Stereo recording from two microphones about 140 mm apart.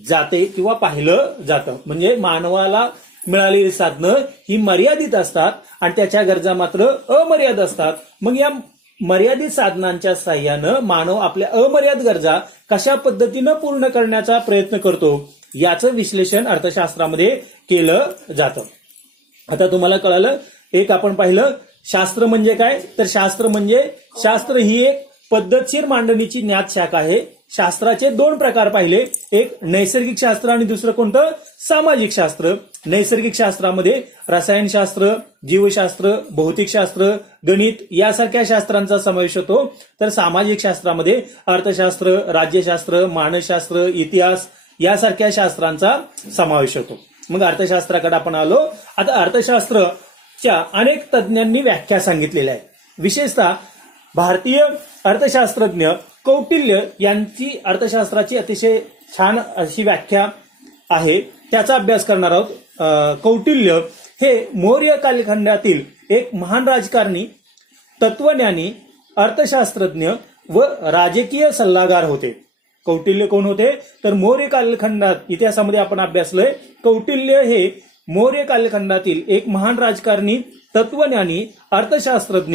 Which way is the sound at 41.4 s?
35° right (ahead or behind).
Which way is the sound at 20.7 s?
35° right (ahead or behind).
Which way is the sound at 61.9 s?
30° right (ahead or behind).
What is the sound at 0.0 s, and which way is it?
Speech, 30° right (ahead or behind).